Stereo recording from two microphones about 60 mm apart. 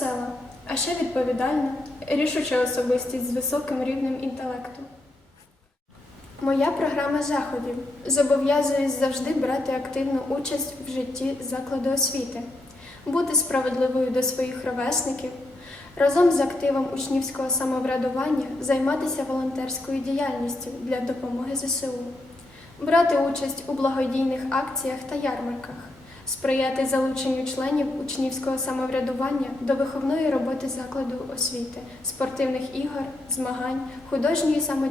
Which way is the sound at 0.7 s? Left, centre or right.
Centre.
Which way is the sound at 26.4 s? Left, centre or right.
Left.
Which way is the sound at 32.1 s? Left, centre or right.
Left.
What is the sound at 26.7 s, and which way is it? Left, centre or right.
A woman's voice, centre.